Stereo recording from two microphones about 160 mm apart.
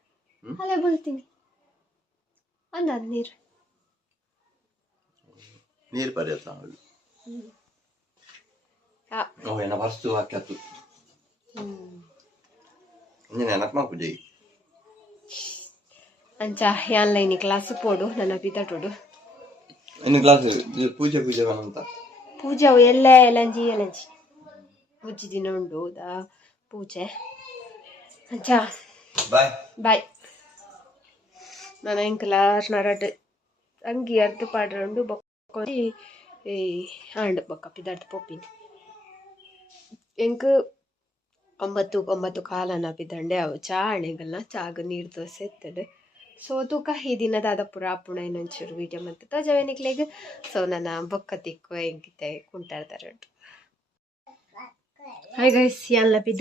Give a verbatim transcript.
ಅಲ್ಲೇ ಬಲ್ತೀನಿ ಅಂದ ನೀರು ನೀರು ಪರಿಯತ್ತ oh enak pasti akak tuh ini enak mah puji ancah yang lain kelas podo nana pita todo ini kelas puja puja kan entah puja yella elanji elanji puji dina undo da puja ancah bye bye nana in kelas narade anggiar tu padrandu bakori eh and bakka pidart popin ಎಂಕ ಒಂಬತ್ತು ಒಂಬತ್ತು ಕಾಲನ ಪಿದಂಡೆ ಅವು ಚಾ ಹಣೆಗಲ್ನ ಚಾಗ ನೀರು dosa ಎತ್ತಡೆ so ತೂಕ ಈ ದಿನದಾದ ಪುರಾಪುಣ ಏನಂಚೂರು video ಮತ್ತು ತೋಜವೆನಿಕ್ಲೆಗ್ so ನನ್ನ ಬೊಕ್ಕ ತಿಕ್ಕುವ ಹೆಂಗಿತೆ ಕುಂಟಾಡ್ತಾರೆ ಹಾಯ್ ಗೈಸ್ ಎಲ್ಲ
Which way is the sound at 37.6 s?
Centre (ahead or behind).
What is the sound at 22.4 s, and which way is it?
A woman's voice, 20° left (ahead or behind).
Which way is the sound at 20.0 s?
40° right (ahead or behind).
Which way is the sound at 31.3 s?
Centre (ahead or behind).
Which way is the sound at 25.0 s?
10° left (ahead or behind).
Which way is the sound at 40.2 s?
Centre (ahead or behind).